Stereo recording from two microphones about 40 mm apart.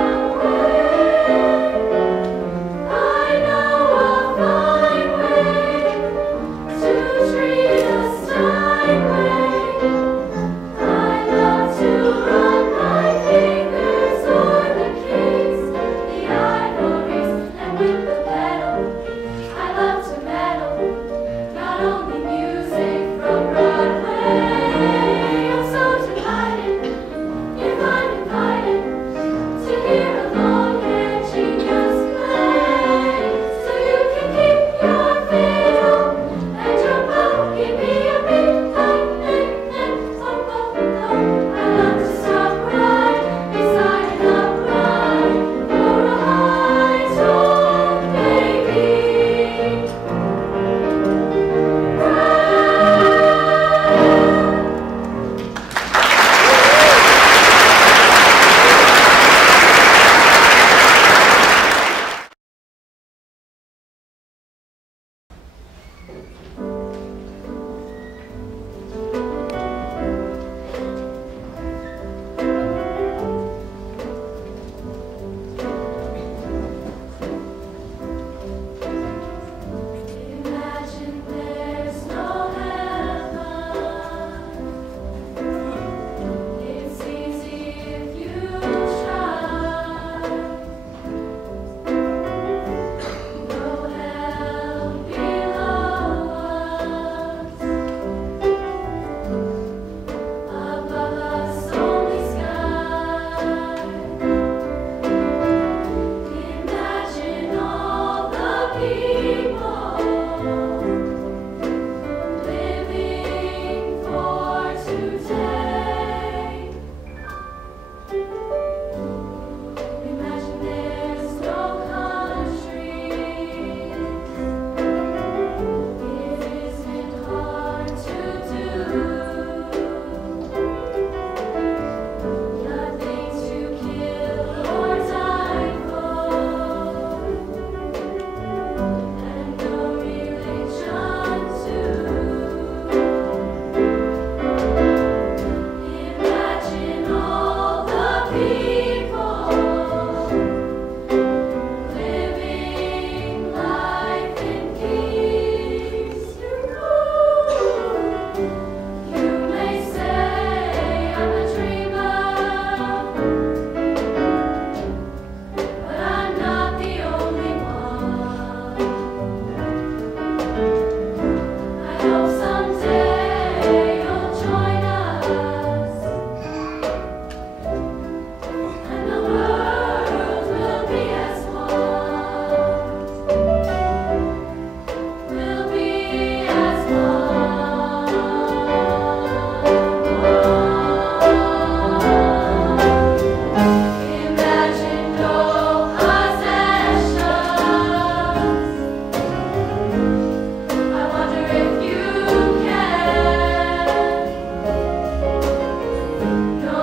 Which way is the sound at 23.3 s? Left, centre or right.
Centre.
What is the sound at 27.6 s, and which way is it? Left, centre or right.
Music, centre.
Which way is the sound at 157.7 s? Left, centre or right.
Centre.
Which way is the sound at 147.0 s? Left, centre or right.
Centre.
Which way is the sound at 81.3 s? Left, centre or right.
Centre.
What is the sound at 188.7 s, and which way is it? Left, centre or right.
Music, centre.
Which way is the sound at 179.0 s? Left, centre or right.
Centre.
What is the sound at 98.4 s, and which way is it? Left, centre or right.
Music, centre.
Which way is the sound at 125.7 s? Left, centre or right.
Centre.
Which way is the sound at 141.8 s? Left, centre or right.
Centre.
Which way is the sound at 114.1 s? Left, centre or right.
Centre.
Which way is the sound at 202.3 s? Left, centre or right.
Centre.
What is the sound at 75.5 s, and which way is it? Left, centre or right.
Music, centre.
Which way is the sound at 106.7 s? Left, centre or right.
Centre.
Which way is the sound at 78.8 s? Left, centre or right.
Centre.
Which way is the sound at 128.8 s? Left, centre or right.
Centre.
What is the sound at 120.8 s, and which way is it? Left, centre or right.
Music, centre.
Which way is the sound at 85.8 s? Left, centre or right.
Centre.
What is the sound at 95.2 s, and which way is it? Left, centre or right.
Music, centre.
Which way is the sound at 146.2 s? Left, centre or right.
Centre.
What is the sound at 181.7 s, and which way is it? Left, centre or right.
Music, centre.